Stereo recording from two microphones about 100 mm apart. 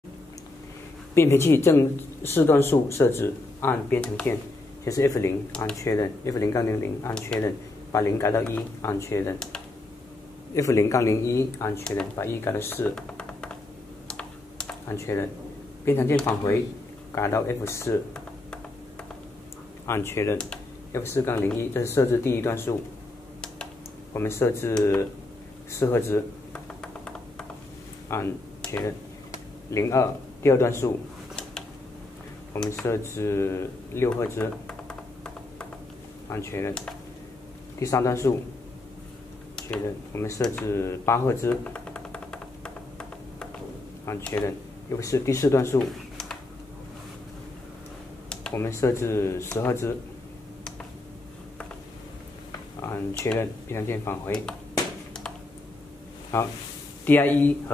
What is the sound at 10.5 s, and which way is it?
Speech, 30° left (ahead or behind).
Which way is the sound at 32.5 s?
10° left (ahead or behind).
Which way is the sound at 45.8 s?
5° left (ahead or behind).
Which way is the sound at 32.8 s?
25° left (ahead or behind).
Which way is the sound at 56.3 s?
25° left (ahead or behind).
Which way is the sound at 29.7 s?
30° left (ahead or behind).